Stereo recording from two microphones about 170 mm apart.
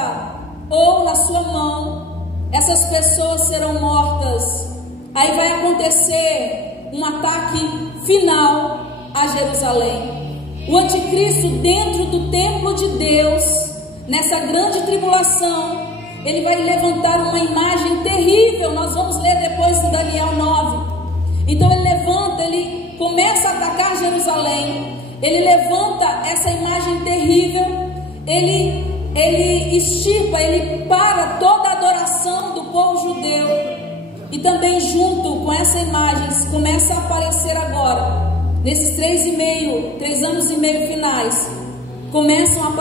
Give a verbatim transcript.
ou na sua mão, essas pessoas serão mortas. Aí vai acontecer um ataque final a Jerusalém. O anticristo dentro do templo de Deus, nessa grande tribulação, ele vai levantar uma imagem terrível. Nós vamos ler depois em Daniel nove. Então ele levanta, ele começa a atacar Jerusalém. Ele levanta essa imagem terrível. Ele, ele extirpa, ele para toda a adoração do povo judeu. E também junto com essa imagem começa a aparecer agora, nesses três e meio, três anos e meio finais, começam a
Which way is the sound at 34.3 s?
35° left (ahead or behind).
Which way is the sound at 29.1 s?
35° left (ahead or behind).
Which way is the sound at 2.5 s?
35° left (ahead or behind).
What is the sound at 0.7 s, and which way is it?
A woman's voice, 35° left (ahead or behind).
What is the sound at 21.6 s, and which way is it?
Music, 35° left (ahead or behind).